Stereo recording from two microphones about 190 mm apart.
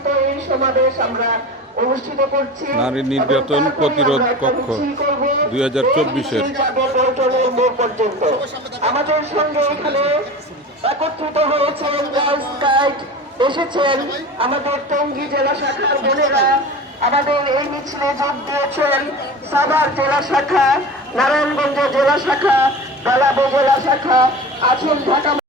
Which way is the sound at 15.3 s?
60° right (ahead or behind).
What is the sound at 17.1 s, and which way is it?
A man's voice, 25° right (ahead or behind).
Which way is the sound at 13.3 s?
25° right (ahead or behind).